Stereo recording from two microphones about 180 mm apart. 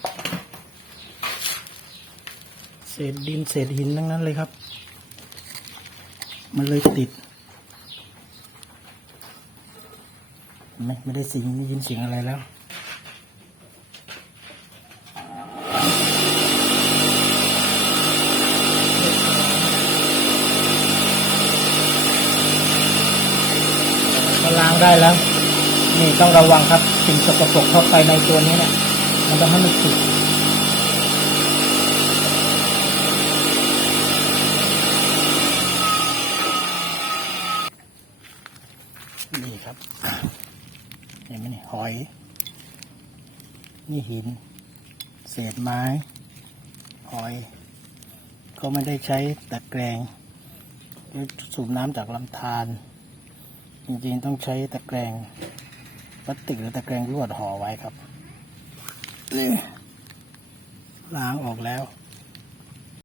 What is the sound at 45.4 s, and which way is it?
Speech, 15° right (ahead or behind).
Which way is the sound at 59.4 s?
15° right (ahead or behind).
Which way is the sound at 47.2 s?
20° right (ahead or behind).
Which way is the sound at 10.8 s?
15° right (ahead or behind).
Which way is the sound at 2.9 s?
Centre (ahead or behind).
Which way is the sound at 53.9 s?
10° right (ahead or behind).